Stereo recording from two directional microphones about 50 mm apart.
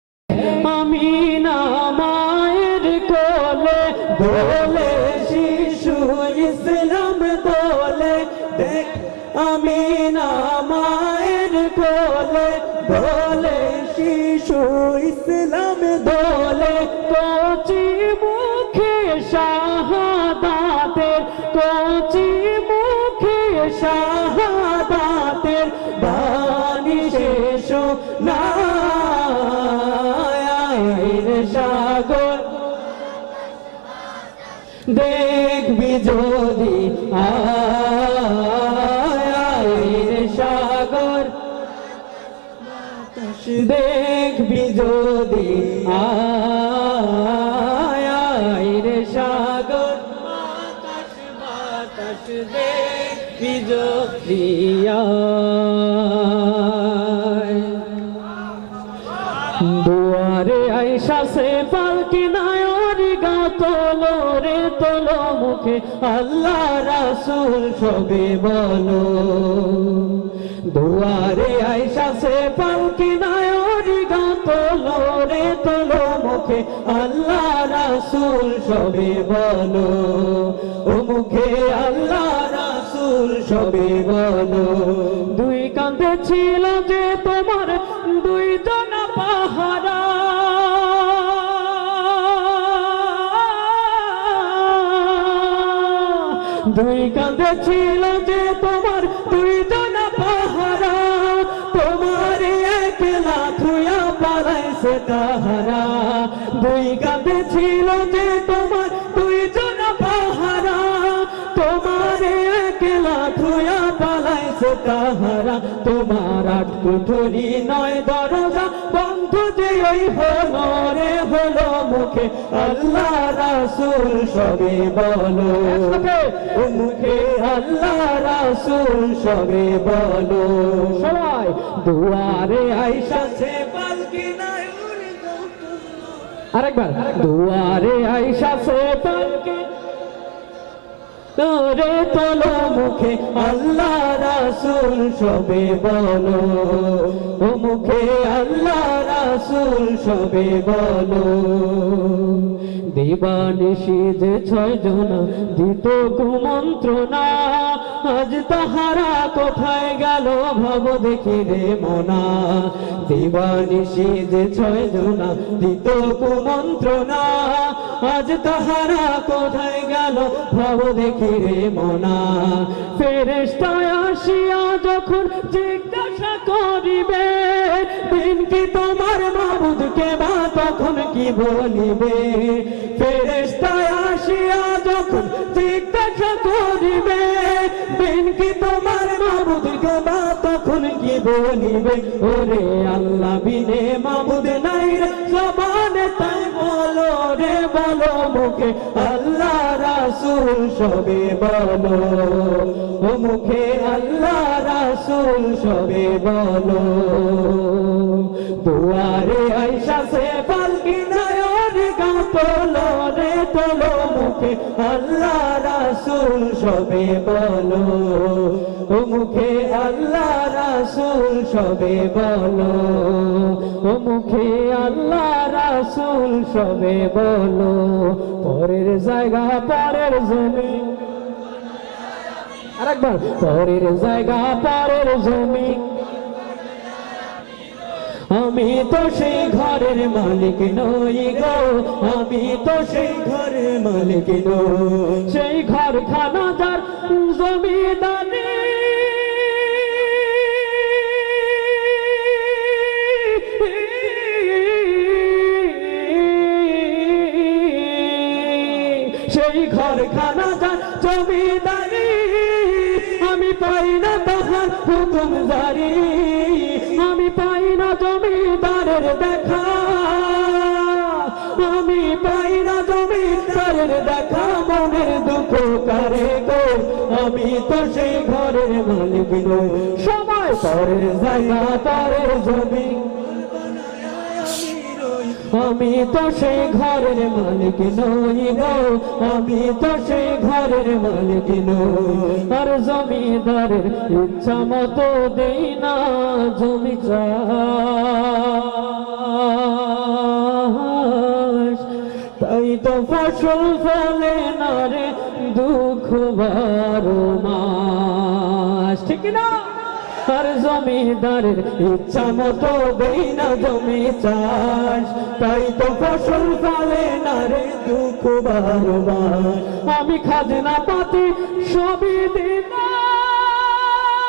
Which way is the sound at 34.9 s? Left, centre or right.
Centre.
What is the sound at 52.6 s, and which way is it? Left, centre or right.
Choir, centre.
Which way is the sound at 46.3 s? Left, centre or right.
Centre.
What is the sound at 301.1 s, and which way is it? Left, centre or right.
Mantra, centre.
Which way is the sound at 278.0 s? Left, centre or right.
Centre.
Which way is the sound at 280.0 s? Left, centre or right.
Centre.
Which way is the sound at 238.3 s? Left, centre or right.
Centre.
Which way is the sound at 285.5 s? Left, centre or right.
Right.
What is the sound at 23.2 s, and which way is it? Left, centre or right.
Music, centre.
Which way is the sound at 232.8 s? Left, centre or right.
Centre.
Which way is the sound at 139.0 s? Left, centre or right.
Centre.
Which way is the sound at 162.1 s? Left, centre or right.
Centre.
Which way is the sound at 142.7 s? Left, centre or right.
Right.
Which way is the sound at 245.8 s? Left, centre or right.
Right.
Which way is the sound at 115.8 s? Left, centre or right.
Centre.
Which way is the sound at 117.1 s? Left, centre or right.
Centre.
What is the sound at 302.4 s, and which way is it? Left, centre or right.
Music, right.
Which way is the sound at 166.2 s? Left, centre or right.
Centre.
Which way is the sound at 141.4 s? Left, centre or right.
Centre.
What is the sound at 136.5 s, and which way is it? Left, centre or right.
A man's voice, centre.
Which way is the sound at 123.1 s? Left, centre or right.
Centre.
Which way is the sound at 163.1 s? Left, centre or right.
Centre.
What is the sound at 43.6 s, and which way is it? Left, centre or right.
Music, centre.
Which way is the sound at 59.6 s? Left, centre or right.
Centre.